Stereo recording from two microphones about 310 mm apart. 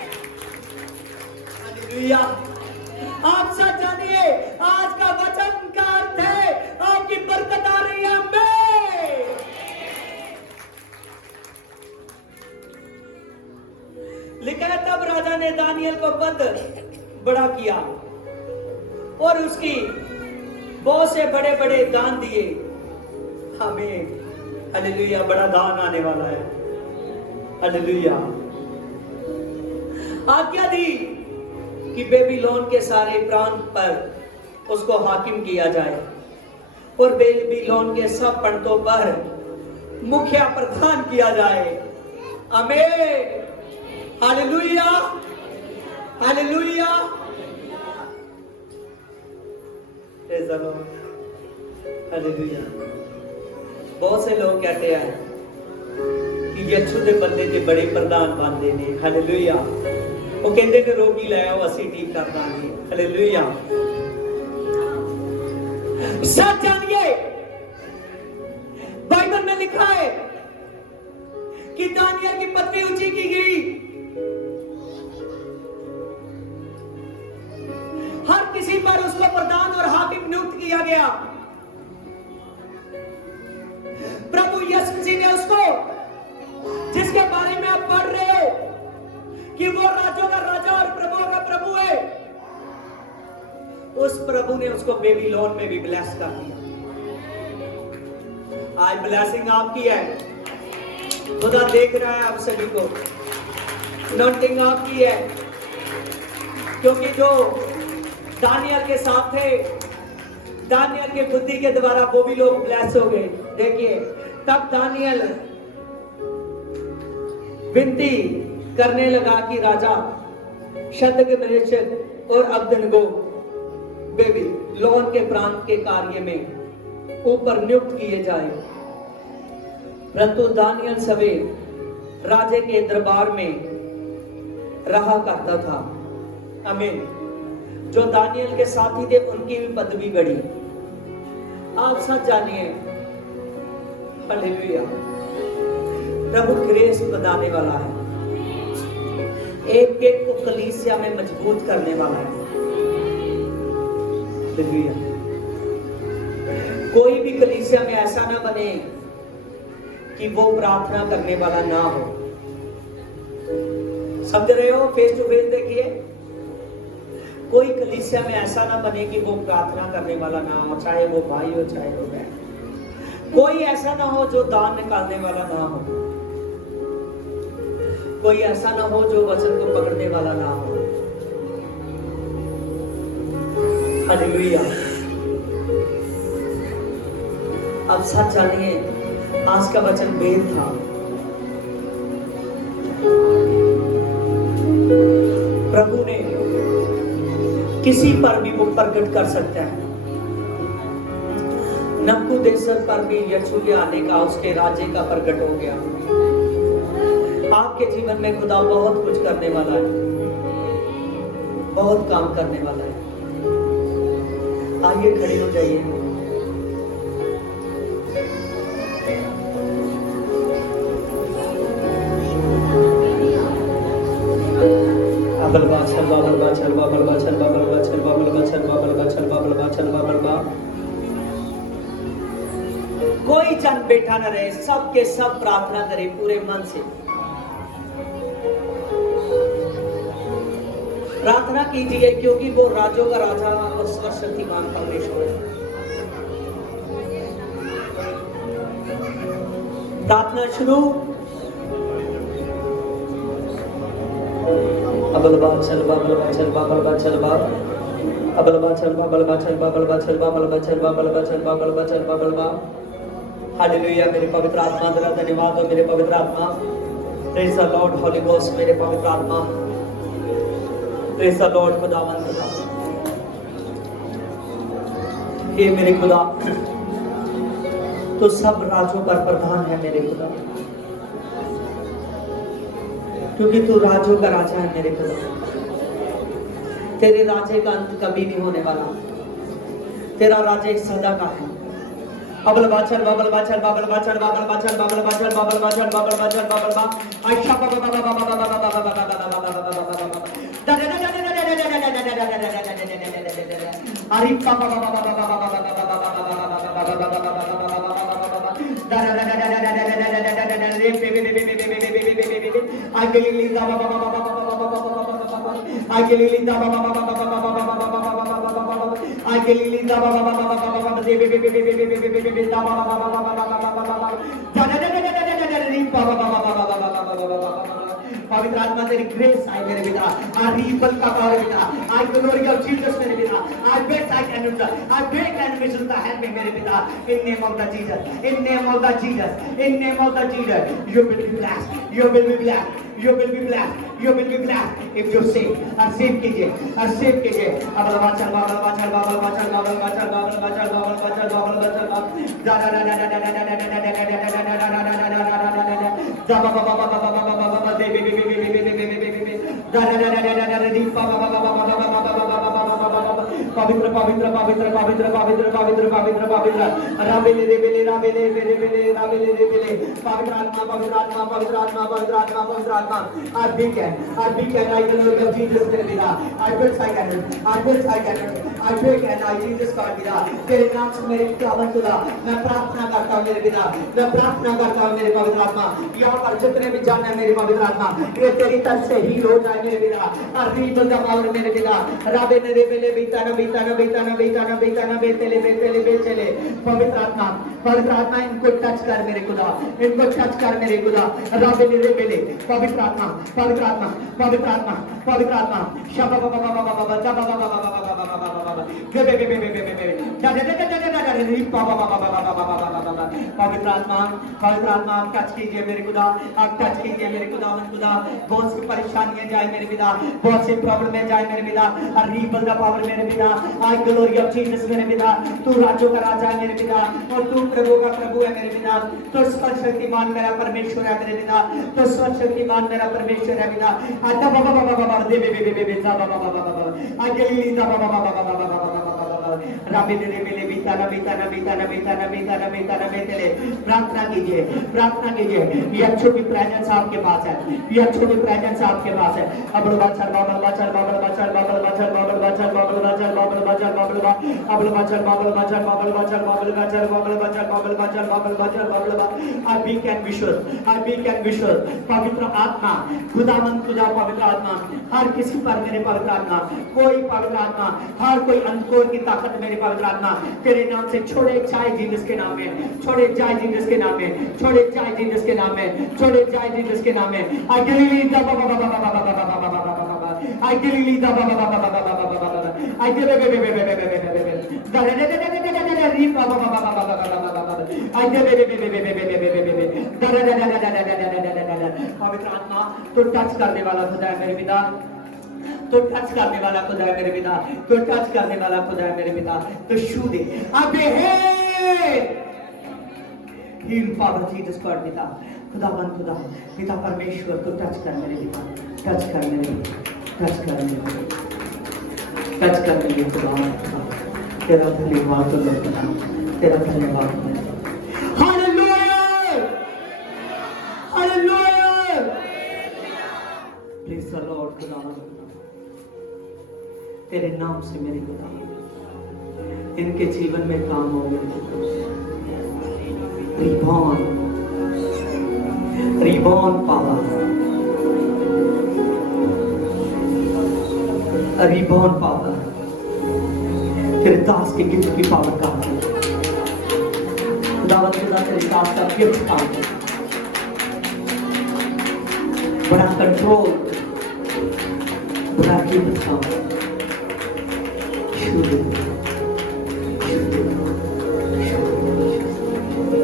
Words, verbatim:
Hallelujah. आप साथ जानिए आज का वचन का अर्थ है आपकी बरकत आ रही है। लिखा है तब राजा ने दानियल को पद बड़ा किया और उसकी बहुत से बड़े बड़े दान दिए। हमें हालेलुया बड़ा दान आने वाला है। हालेलुया। आज्ञा दी कि बेबीलोन के सारे प्रांत पर उसको हाकिम किया जाए और बेबीलोन के सब पंडितों पर मुखिया प्रधान किया जाए। आमीन। Hallelujah. Hallelujah. Praise the Lord. Hallelujah. बहुत से लोग कहते हैं कि ये अच्छे बंदे के बड़े प्रधान बनते ने। हालेलुया। वो कहते ने रोगी लाओ असी ठीक कर दांगे। हालेलुया। सच जानिए बाइबल में लिखा है कि दानियल की पदवी ऊंची की गई। हर किसी पर उसको प्रधान और हाकिम नियुक्त किया गया। प्रभु यीशु मसीह ने उसको, जिसके बारे में आप पढ़ रहे हो कि वो राजों का राजा और प्रभुओं का प्रभु है, उस प्रभु ने उसको बेबीलोन में भी ब्लेस कर दिया। आज ब्लेसिंग आपकी है। खुदा देख रहा है आप सभी को। नोटिंग आपकी है, क्योंकि जो दानियल के साथ थे, दानियल के बुद्धि के द्वारा वो भी लोग ब्लेस हो गए। देखिए तब दानियल विनती करने लगा कि राजा शद्रक मेशक और अबेदनगो बेबीलोन के प्रांत के कार्य में ऊपर नियुक्त किए जाए। परंतु दानियल सवेर राजे के दरबार में रहा करता था। आमीन। जो दानियल के साथी थे उनकी भी पदवी बढ़ी। आप सब जानिए हालेलुया प्रभु ग्रेस बताने वाला है। एक एक को कलीसिया में मजबूत करने वाला है। हालेलुया। कोई भी कलीसिया में ऐसा ना बने कि वो प्रार्थना करने वाला ना हो। समझ रहे हो? फेस टू फेस देखिए। कोई कलीसिया में ऐसा ना बने कि वो प्रार्थना करने वाला ना हो, चाहे वो भाई हो चाहे वो बहन। कोई ऐसा ना हो जो दान निकालने वाला ना हो। कोई ऐसा ना हो जो वचन को पकड़ने वाला ना हो। हालेलुया। अब सच जानिए आज का वचन वेद था। प्रभु ने किसी पर भी वो प्रकट कर सकता है। नबूकदनेस्सर पर भी यीशु के आने का, उसके राज्य का प्रकट हो गया। आपके जीवन में खुदा बहुत कुछ करने वाला है, बहुत काम करने वाला है। आइए खड़े हो जाइए। बाबल बाचल बाबल बाचल बाबल बाचल बाबल बाचल बाबल बाचल बाबल बाचल बाबल बाचल बाबल बा। कोई जन बैठा न रहे, सब के सब प्रार्थना करे पूरे मन से। प्रार्थना कीजिए क्योंकि वो राजों का राजा और सर्वशक्तिमान परमेश्वर है। प्रार्थना शुरू। अबल बाचल बाबल बाचल बाबल बाचल बाब अबल बाचल बाबल बाचल बाबल बाचल बाबल बाचल बाबल बाचल बाबल बाचल बाबल बाब। हालेलुया। मेरे पवित्र आत्मा तेरा धन्यवाद हो। मेरे पवित्र आत्मा praise the Lord Holi ghost. मेरे पवित्र आत्मा प्रेज़ द लॉर्ड खुदावंद खुदा। हे मेरे खुदा तो सब राजों पर प्रधान है मेरे खुदा, क्योंकि तू राजों का राजा है मेरे खुदा। तेरे राज्य का अंत कभी नहीं होने वाला। तेरा राज्य सदा का है। Bubble bachan, bubble bachan, bubble bachan, bubble bachan, bubble bachan, bubble bachan, bubble bachan, bubble ba. Aisha baba baba baba baba baba baba baba. Arif baba baba baba baba baba पवित्र आत्मा तेरी ग्रेस आए मेरे पिता आज रीबल का power पिता आज ग्लोरी ऑफ जीसस मेरे पिता आज बेस्ट आई कैन डू आज break animation the help me मेरे पिता in name of the Jesus in name of the Jesus in name of the Jesus you will be blessed you will be blessed you will be blessed you will be blessed if you say और save कीजिए और save कीजिए अब वाचन वाचन वाचन वाचन वाचन वाचन वाचन वाचन वाचन वाचन वाचन जा जा जा जा जा जा जा बाबा बाबा बाबा बाबा दे बे बे बे बे बे बे बे बे जा जा जा जा जा री बाबा बाबा बाबा बाबा पवित्र पवित्र पवित्र पवित्र पवित्र पवित्र पवित्र पवित्र राबेले रेबेले राबेले रेबेले राबेले रेबेले पवित्र आत्मा पवित्र आत्मा पवित्र आत्मा पवित्र आत्मा पवित्र आत्मा आज भी क्या आज भी क्या I can look at Jesus तेरे बिना I will I can I will I can I will can I Jesus का बिना तेरे नाम से मेरे प्रार्थना खुदा मैं प्रार्थना करता हूं मेरे बिना मैं प्रार्थना करता हूं मेरे पवित्र आत्मा यहां पर जितने भी जान है मेरी पवित्र आत्मा ये तेरी तरफ से ही हो जाए मेरे बिना और रीबल का पावर मेरे बिना राबेले रेबेले बीता न बीता न बीता न बीता न बीता न बेतेले बेतेले बेचले पवित्र आत्मा पवित्र आत्मा इनको टच कर मेरे खुदा इनको टच कर मेरे खुदा राबेले रेबेले पवित्र आत्मा पवित्र आत्मा पवित्र आत्मा पवित्र आत्मा शबा बाबा बाबा बाबा जबा बाबा बाबा बाबा बाबा बे बे बे बे बे बे जा जा जा जा जा री बाबा बाबा बाबा बाबा पवित्र आत्मा पवित्र आत्मा आप टच कीजिए मेरे खुदा आप टच कीजिए मेरे खुदा मन खुदा बहुत सी परेशानियां जाए मेरे पिता बहुत सी प्रॉब्लम जाए मेरे पिता और रीबल द पावर मेरे पिता आज ग्लोरी ऑफ जीसस मेरे पिता तू राज्यों का राजा है मेरे पिता और तू प्रभु का प्रभु है मेरे पिता तो सर्वशक्तिमान मेरा परमेश्वर है मेरे पिता तो सर्वशक्तिमान मेरा परमेश्वर है पिता आता बाबा बाबा बाबा दे बे बे बे बे बाबा बाबा बाबा अगली बाबा बाबा बाबा बाबा राबेले रेबेले बीता न बीता न बीता न बीता न बीता न बीता न बेतेले प्रार्थना कीजिए प्रार्थना कीजिए यीशु की प्रेजेंस आपके पास है यीशु की प्रेजेंस आपके पास है अब बचल बाबल बचल बाबल बचल बाबल बचल बाबल बचल बाबल बचल बाबल बचल बाबल अब बचल बाबल बचल बाबल बचल बाबल बचल बाबल बचल बाबल बचल बाबल बचल बाबल आई B can be sure I B can be sure पवित्र आत्मा खुदावंद खुदा पवित्र आत्मा हर किसी पर मेरे पवित्र आत्मा कोई पवित्र आत्मा हर कोई अंधकार की ताकत मेरे पवित्र आत्मा तेरे नाम से छोड़े जाए जीसस के नाम में छोड़े जाए जीसस के नाम में छोड़े जाए जीसस के नाम में छोड़े जाए जीसस के नाम में आई गलीली दा बाबा बाबा बाबा बाबा बाबा बाबा आई गलीली दा बाबा बाबा बाबा बाबा बाबा आई बे बे बे बे बे बे बे बे दा रे रे रे रे रे री बाबा बाबा बाबा बाबा बाबा आई बे बे बे बे बे बे बे बे बे दा रे रे रे रे रे पवित्र आत्मा तो टच करने वाला खुदा है मेरे पिता तो टच करने वाला खुदा है मेरे पिता तो टच करने वाला खुदा है मेरे पिता तो छू दे अबे हे हील पावर जीसस कर पिता खुदावंद खुदा पिता परमेश्वर तो टच कर मेरे पिता टच कर मेरे टच कर मेरे टच कर मेरे खुदा तेरा धन्यवाद तो पिता तेरा धन्यवाद hallelujah hallelujah praise the Lord खुदावंद तेरे नाम से मेरी खुदा इनके जीवन में काम हो गए reborn reborn power reborn power तेरे दास के गिफ्ट की पावर काम है खुदावंद खुदा तेरे दास का गिफ्ट काम है बड़ा कंट्रोल बड़ा गिफ्ट काम है Shoot it.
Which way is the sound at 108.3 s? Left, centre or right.
Centre.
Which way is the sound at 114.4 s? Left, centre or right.
Centre.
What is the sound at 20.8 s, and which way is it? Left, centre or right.
A man's voice, centre.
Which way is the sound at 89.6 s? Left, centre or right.
Centre.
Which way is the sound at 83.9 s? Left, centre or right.
Centre.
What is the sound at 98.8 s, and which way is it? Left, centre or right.
Speech, centre.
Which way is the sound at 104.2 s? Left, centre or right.
Centre.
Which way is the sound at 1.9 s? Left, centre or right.
Centre.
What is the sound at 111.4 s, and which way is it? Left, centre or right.
Speech, centre.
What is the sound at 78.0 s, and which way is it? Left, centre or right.
Music, centre.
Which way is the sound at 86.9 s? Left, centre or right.
Centre.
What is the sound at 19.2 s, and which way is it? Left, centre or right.
A man's voice, centre.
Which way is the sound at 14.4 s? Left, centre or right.
Centre.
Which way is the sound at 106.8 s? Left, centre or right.
Centre.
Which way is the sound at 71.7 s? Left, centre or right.
Centre.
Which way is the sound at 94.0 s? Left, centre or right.
Centre.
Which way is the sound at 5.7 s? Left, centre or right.
Centre.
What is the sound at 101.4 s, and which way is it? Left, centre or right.
Speech, left.